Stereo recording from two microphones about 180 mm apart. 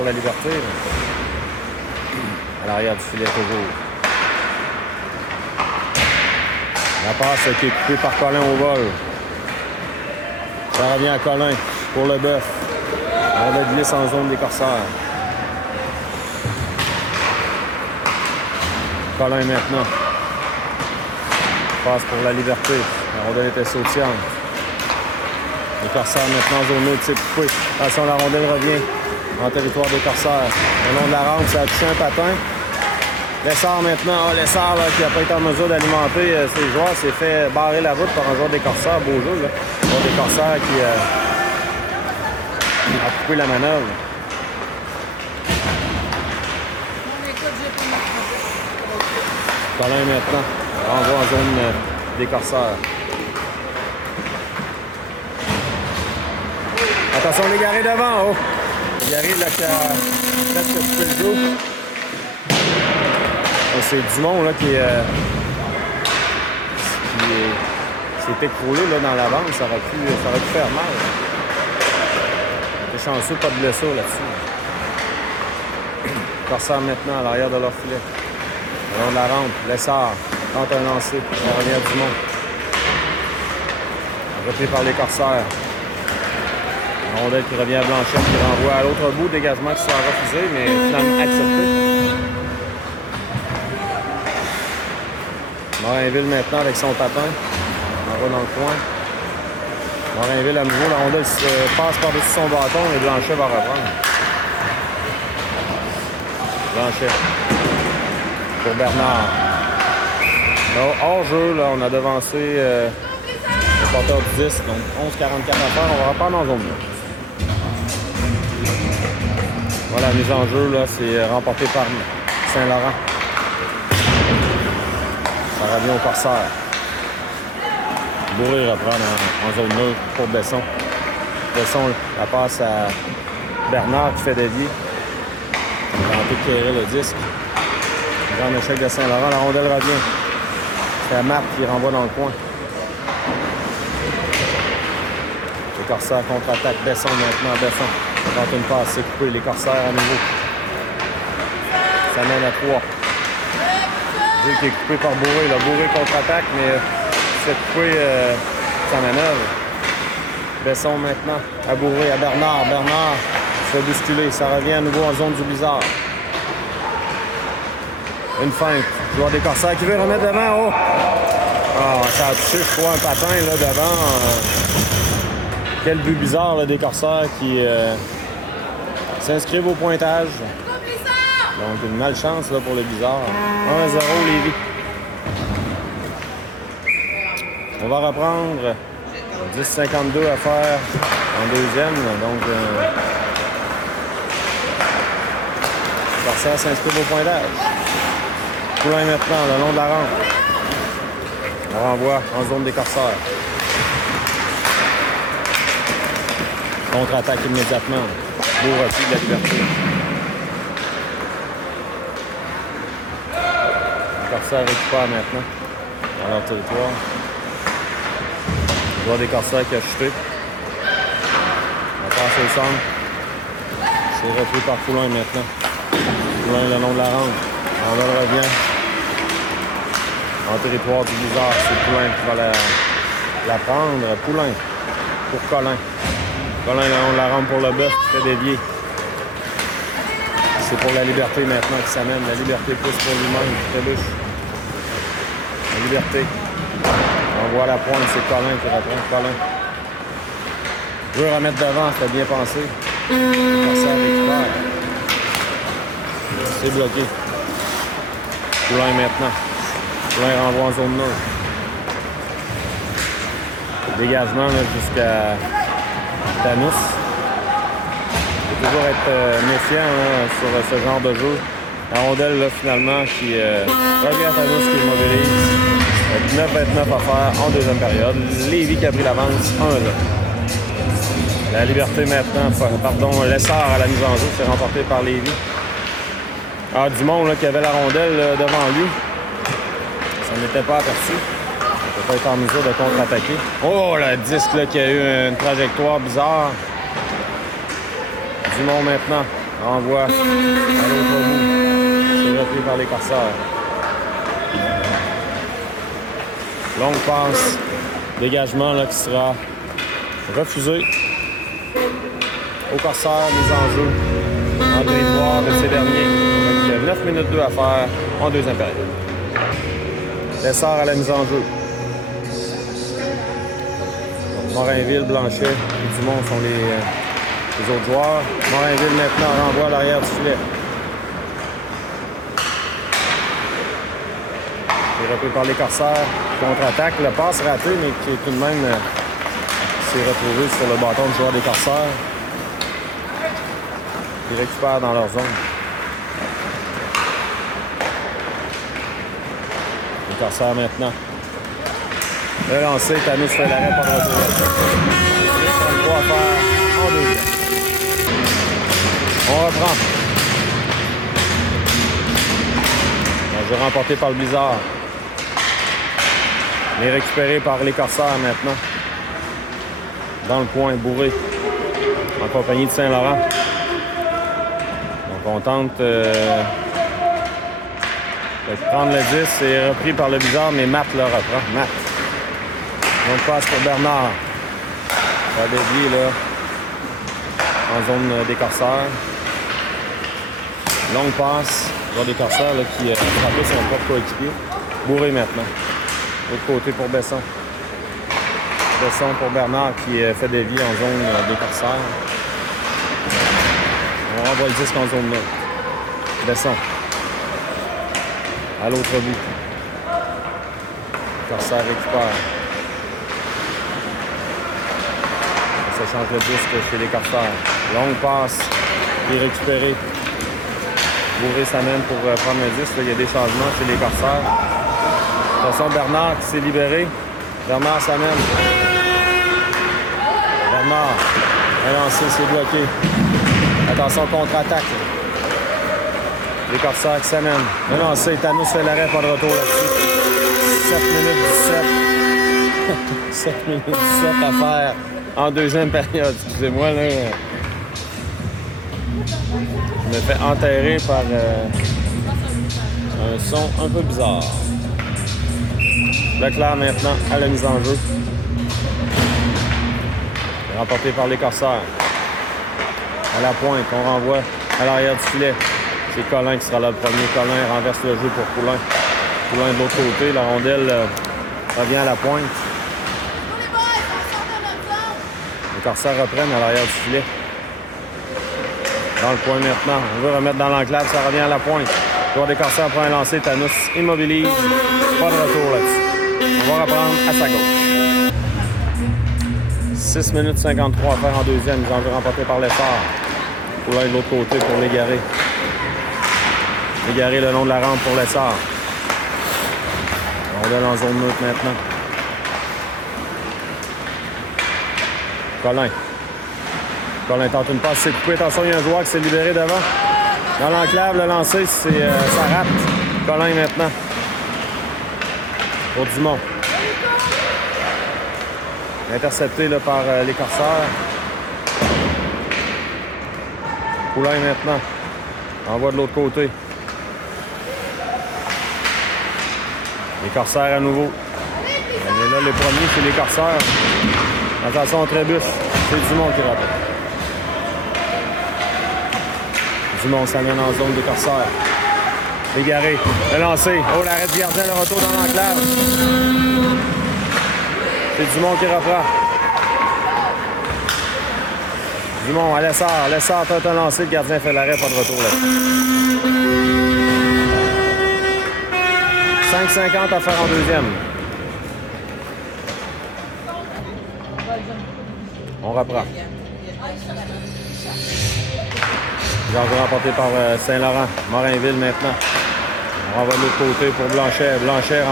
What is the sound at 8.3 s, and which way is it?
Speech, 15° right (ahead or behind).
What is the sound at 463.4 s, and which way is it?
Speech, 20° right (ahead or behind).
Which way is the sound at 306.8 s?
20° right (ahead or behind).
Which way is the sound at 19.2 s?
15° right (ahead or behind).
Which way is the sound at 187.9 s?
20° right (ahead or behind).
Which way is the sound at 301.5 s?
55° left (ahead or behind).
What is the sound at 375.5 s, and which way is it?
Speech, 10° right (ahead or behind).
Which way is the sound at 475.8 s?
15° right (ahead or behind).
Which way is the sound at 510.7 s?
15° right (ahead or behind).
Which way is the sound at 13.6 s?
20° right (ahead or behind).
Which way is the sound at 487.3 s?
35° left (ahead or behind).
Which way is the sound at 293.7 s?
5° right (ahead or behind).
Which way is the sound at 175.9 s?
20° right (ahead or behind).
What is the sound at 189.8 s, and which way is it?
Speech, 15° right (ahead or behind).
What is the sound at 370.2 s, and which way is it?
Speech, 15° right (ahead or behind).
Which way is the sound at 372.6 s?
10° right (ahead or behind).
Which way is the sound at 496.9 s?
10° right (ahead or behind).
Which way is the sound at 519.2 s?
15° right (ahead or behind).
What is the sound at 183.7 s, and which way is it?
Speech, 15° right (ahead or behind).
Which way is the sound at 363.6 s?
5° right (ahead or behind).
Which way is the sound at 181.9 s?
20° right (ahead or behind).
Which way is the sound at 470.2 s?
10° right (ahead or behind).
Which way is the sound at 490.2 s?
10° right (ahead or behind).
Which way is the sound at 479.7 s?
10° right (ahead or behind).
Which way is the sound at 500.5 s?
15° right (ahead or behind).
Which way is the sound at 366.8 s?
15° right (ahead or behind).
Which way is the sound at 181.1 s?
65° left (ahead or behind).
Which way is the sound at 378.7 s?
10° right (ahead or behind).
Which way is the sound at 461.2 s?
5° right (ahead or behind).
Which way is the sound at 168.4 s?
15° right (ahead or behind).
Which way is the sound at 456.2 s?
10° right (ahead or behind).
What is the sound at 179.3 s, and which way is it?
Speech, 25° right (ahead or behind).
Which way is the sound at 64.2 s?
15° right (ahead or behind).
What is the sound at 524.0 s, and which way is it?
Speech, 15° right (ahead or behind).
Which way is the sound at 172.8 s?
15° right (ahead or behind).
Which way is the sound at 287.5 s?
10° right (ahead or behind).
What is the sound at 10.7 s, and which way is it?
Speech, 25° right (ahead or behind).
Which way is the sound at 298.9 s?
15° right (ahead or behind).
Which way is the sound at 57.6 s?
10° right (ahead or behind).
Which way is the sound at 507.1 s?
15° right (ahead or behind).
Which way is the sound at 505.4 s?
15° right (ahead or behind).